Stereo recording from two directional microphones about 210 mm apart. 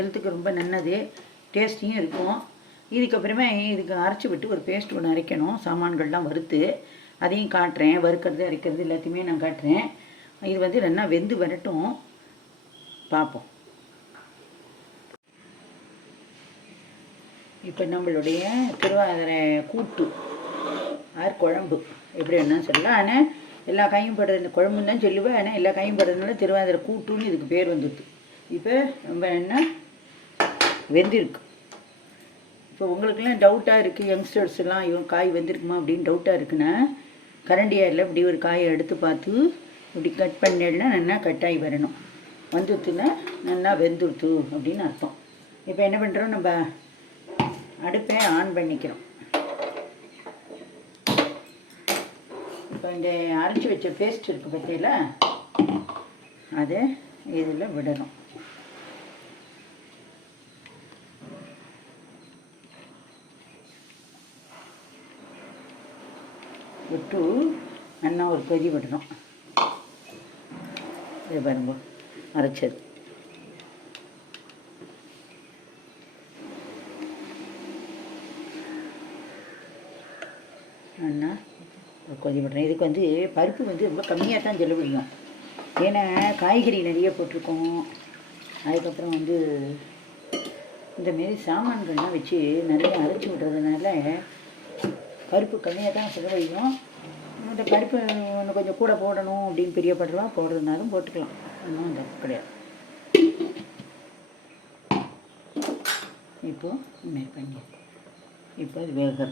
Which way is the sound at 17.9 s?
50° left (ahead or behind).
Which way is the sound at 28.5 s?
50° left (ahead or behind).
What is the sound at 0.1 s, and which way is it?
Speech, 55° left (ahead or behind).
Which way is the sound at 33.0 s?
55° left (ahead or behind).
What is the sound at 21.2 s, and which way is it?
Speech, 50° left (ahead or behind).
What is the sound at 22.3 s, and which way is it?
Speech, 50° left (ahead or behind).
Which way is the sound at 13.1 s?
50° left (ahead or behind).